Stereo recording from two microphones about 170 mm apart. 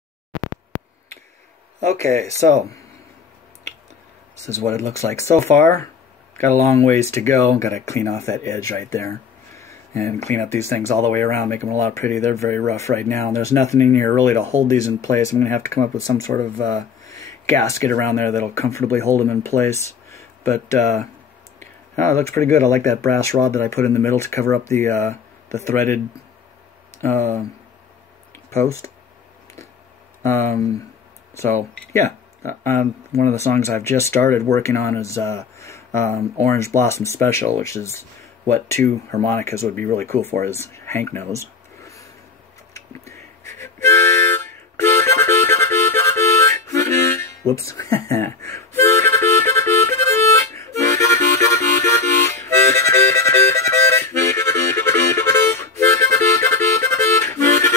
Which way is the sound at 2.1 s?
40° right (ahead or behind).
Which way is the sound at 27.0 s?
15° left (ahead or behind).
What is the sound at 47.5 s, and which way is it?
Speech, 20° left (ahead or behind).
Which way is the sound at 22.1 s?
15° left (ahead or behind).